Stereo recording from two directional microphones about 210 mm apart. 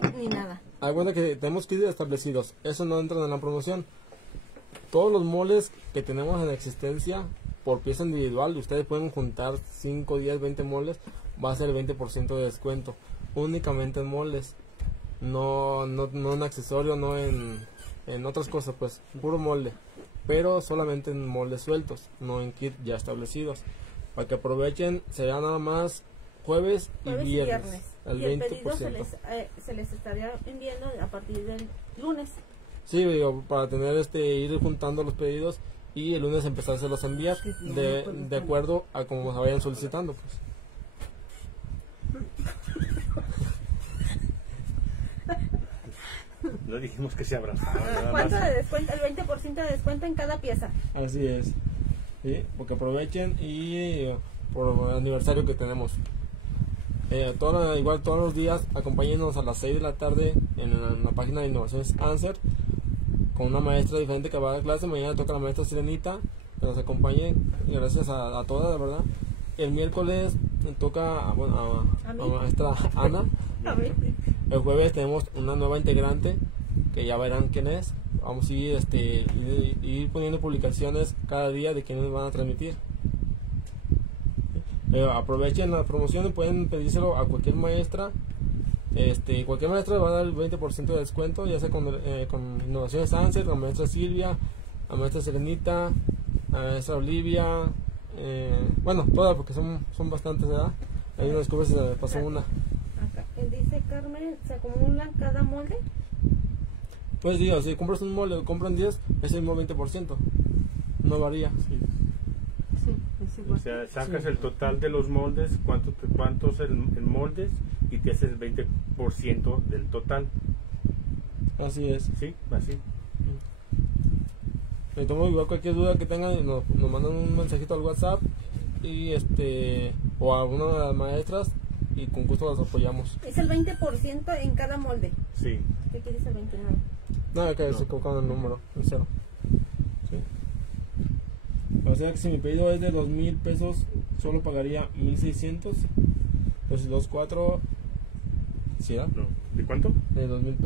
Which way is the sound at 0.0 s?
20° right (ahead or behind).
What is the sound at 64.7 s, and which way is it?
Speech, 25° right (ahead or behind).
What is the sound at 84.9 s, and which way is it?
Speech, 30° right (ahead or behind).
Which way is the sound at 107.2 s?
30° right (ahead or behind).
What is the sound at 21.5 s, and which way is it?
Speech, 20° right (ahead or behind).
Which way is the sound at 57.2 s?
20° right (ahead or behind).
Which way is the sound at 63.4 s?
25° right (ahead or behind).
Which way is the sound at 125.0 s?
25° right (ahead or behind).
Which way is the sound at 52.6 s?
40° right (ahead or behind).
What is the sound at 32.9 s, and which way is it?
Speech, 20° right (ahead or behind).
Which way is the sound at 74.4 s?
30° right (ahead or behind).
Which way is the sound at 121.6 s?
40° right (ahead or behind).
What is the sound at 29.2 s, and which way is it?
A woman's voice, 10° left (ahead or behind).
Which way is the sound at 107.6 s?
25° right (ahead or behind).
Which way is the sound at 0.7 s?
20° right (ahead or behind).